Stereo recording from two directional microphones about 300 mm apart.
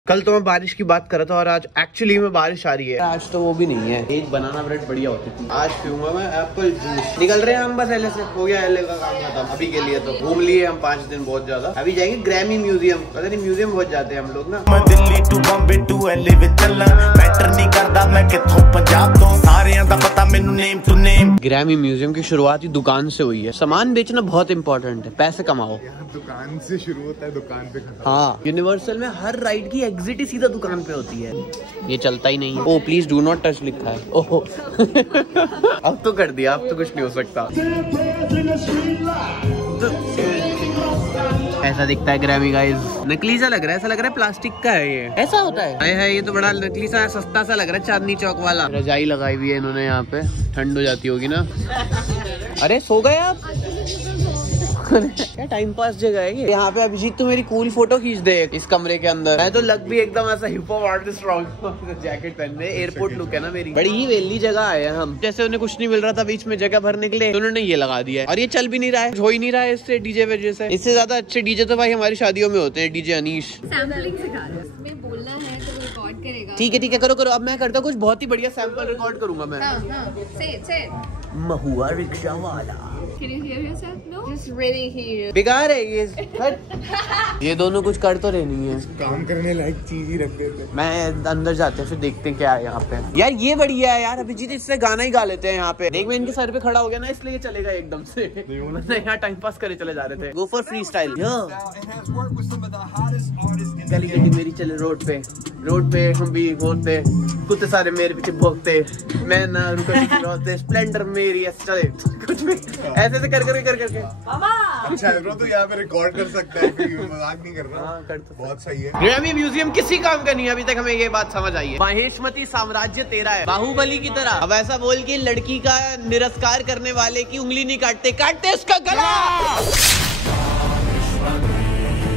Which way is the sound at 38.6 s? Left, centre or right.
Centre.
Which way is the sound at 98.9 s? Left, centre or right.
Centre.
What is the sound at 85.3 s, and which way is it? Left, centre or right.
A man's voice, centre.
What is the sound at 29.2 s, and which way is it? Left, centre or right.
Speech, centre.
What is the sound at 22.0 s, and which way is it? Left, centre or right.
Speech, centre.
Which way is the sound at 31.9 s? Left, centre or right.
Centre.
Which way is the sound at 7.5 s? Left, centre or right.
Centre.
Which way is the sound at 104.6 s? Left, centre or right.
Centre.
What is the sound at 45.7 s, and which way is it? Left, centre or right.
Speech, left.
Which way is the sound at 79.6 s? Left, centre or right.
Right.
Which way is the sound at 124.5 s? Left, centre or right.
Right.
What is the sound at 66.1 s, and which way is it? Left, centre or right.
A man's voice, centre.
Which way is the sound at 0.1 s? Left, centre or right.
Centre.